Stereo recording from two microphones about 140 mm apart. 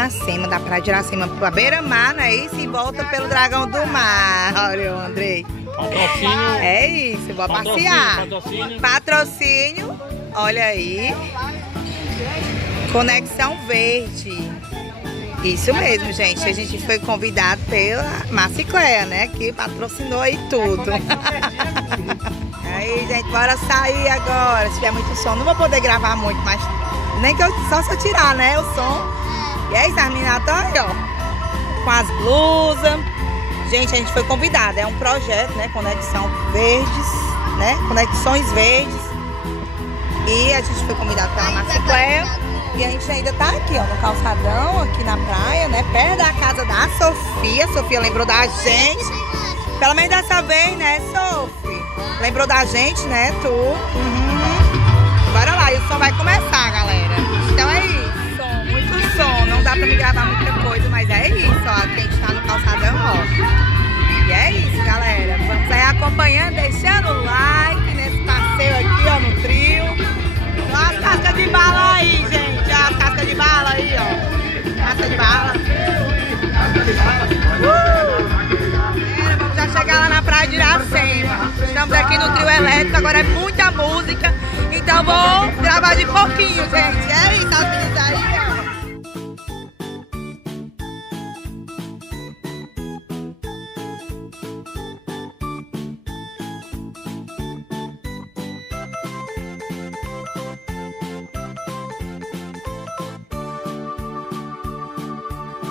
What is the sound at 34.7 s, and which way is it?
Speech, 20° right (ahead or behind).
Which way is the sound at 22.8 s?
20° right (ahead or behind).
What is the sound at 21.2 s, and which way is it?
Music, 25° right (ahead or behind).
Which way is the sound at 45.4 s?
30° right (ahead or behind).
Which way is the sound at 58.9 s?
25° right (ahead or behind).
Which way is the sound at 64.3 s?
20° right (ahead or behind).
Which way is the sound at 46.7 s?
25° right (ahead or behind).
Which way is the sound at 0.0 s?
25° right (ahead or behind).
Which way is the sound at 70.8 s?
25° right (ahead or behind).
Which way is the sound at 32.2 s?
50° right (ahead or behind).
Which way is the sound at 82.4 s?
5° right (ahead or behind).